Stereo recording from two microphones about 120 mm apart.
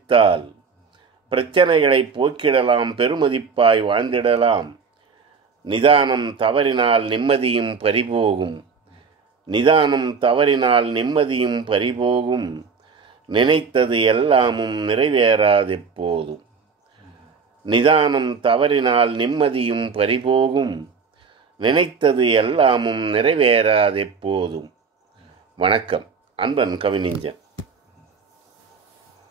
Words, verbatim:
சிந்தித்தால் பிரச்சனைகளை போக்கிடலாம், பெருமதிப்பாய் வாழ்ந்திடலாம். நிதானம் தவறினால் நிம்மதியும் பறிபோகும். நிதானம் தவறினால் நிம்மதியும் பறிபோகும். நினைத்தது எல்லாமும் நிறைவேறாதெப்போதும். நிதானம் தவறினால் நிம்மதியும் பறிபோகும். நினைத்தது எல்லாமும் நிறைவேறாதெப்போதும். வணக்கம். அன்பன் கவிஞன்.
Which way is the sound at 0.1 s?
45° right (ahead or behind).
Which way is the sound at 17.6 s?
45° right (ahead or behind).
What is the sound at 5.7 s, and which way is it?
Speech, 45° right (ahead or behind).